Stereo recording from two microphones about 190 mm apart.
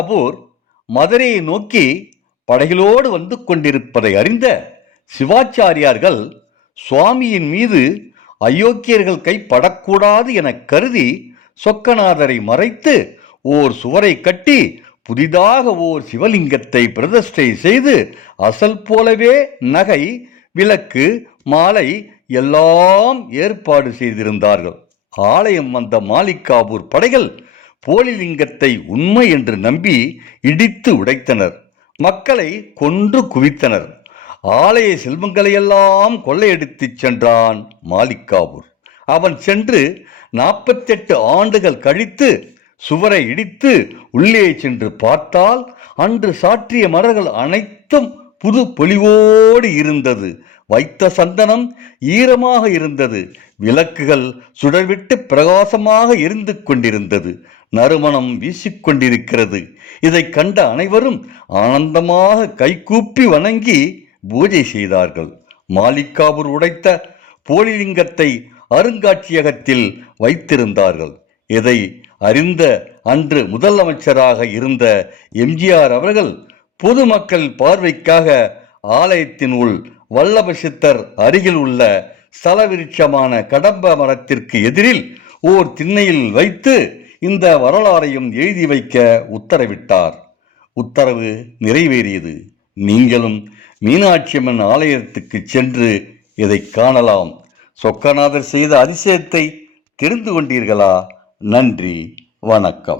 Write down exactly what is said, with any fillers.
கபூர் மதுரையை நோக்கி படைகளோடு வந்து கொண்டிருப்பதை அறிந்த சிவாச்சாரியார்கள் சுவாமியின் மீது அயோக்கியர்கள் கைப்படக்கூடாது என கருதி சொக்கநாதரை மறைத்து ஓர் சுவரை கட்டி புதிதாக ஓர் சிவலிங்கத்தை பிரதிஷ்டை செய்து அசல் போலவே நகை, விளக்கு, மாலை எல்லாம் ஏற்பாடு செய்திருந்தார்கள். ஆலயம் வந்த மாலிக் காபூர் படைகள் போலிலிங்கத்தை உண்மை என்று நம்பி இடித்து உடைத்தனர். மக்களை கொன்று குவித்தனர். ஆலய செல்வங்களையெல்லாம் கொள்ளையடித்து சென்றான் மாலிக் காபூர். அவன் சென்று நாற்பத்தெட்டு ஆண்டுகள் கழித்து சுவரை இடித்து உள்ளே சென்று பார்த்தால் அன்று சாற்றிய மலர்கள் அனைத்தும் புது பொலிவோடு இருந்தது. வைத்த சந்தனம் ஈரமாக இருந்தது. விளக்குகள் சுடர்விட்டு பிரகாசமாக எரிந்து கொண்டிருந்தது. நறுமணம் வீசிக்கொண்டிருக்கிறது. இதை கண்ட அனைவரும் ஆனந்தமாக கைகூப்பி வணங்கி பூஜை செய்தார்கள். மாலிக் காபூர் உடைத்த போலிலிங்கத்தை அருங்காட்சியகத்தில் வைத்திருந்தார்கள். இதை அறிந்த அன்று முதலமைச்சராக இருந்த எம்ஜிஆர் அவர்கள் பொதுமக்கள் பார்வைக்காக ஆலயத்தின் உள் வல்லப சித்தர் அருகில் உள்ள ஸ்தலவிருட்சமான கடம்ப மரத்திற்கு எதிரில் ஓர் திண்ணையில் வைத்து இந்த வரலாறையும் எழுதி வைக்க உத்தரவிட்டார். உத்தரவு நிறைவேறியது. நீங்களும் மீனாட்சியம்மன் ஆலயத்துக்கு சென்று இதை காணலாம். சொக்கநாதர் செய்த அதிசயத்தை தெரிந்து கொண்டீர்களா? நன்றி, வணக்கம்.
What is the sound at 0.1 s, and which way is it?
A man's voice, 40° left (ahead or behind).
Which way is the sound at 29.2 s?
50° left (ahead or behind).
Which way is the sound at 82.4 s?
50° left (ahead or behind).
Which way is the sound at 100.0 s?
25° left (ahead or behind).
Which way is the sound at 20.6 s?
45° left (ahead or behind).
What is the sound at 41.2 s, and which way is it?
A man's voice, 45° left (ahead or behind).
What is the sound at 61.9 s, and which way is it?
A man's voice, 40° left (ahead or behind).